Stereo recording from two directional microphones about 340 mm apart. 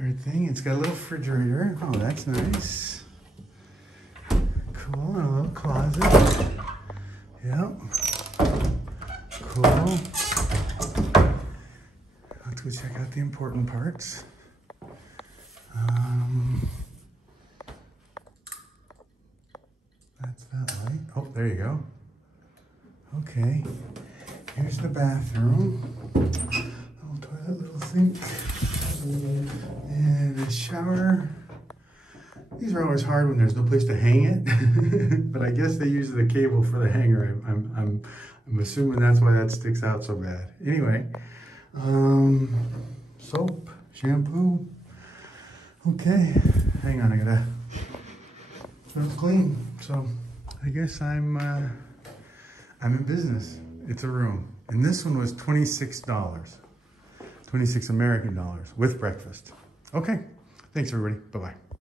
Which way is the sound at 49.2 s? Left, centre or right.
Centre.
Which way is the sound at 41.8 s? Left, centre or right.
Centre.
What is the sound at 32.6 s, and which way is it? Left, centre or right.
Speech, centre.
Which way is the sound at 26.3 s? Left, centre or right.
Centre.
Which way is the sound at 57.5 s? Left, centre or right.
Centre.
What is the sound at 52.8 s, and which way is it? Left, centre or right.
A man's voice, centre.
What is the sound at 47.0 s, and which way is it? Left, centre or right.
A man's voice, centre.